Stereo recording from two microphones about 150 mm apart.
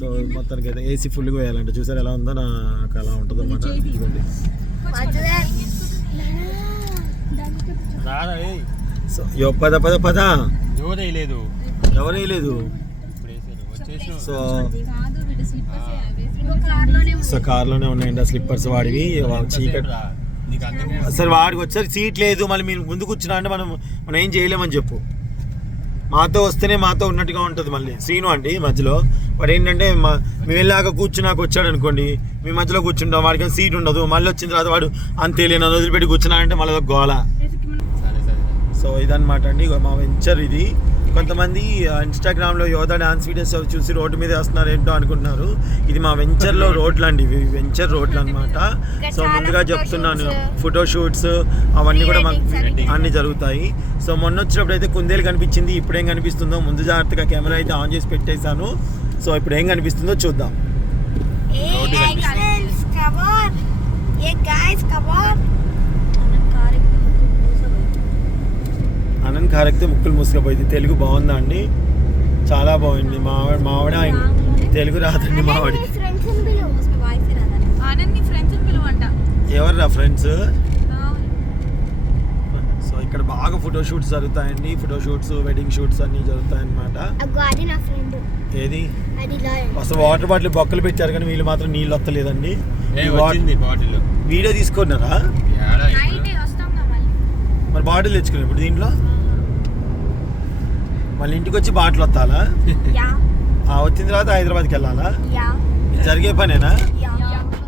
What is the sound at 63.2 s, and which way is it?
Speech, 70° right (ahead or behind).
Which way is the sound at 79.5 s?
5° right (ahead or behind).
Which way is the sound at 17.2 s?
5° right (ahead or behind).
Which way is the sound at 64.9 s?
60° right (ahead or behind).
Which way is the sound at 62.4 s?
70° right (ahead or behind).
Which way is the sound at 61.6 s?
70° right (ahead or behind).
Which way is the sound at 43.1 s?
15° right (ahead or behind).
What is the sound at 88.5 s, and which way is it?
Speech, 5° right (ahead or behind).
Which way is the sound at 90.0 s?
5° left (ahead or behind).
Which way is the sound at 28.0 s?
15° right (ahead or behind).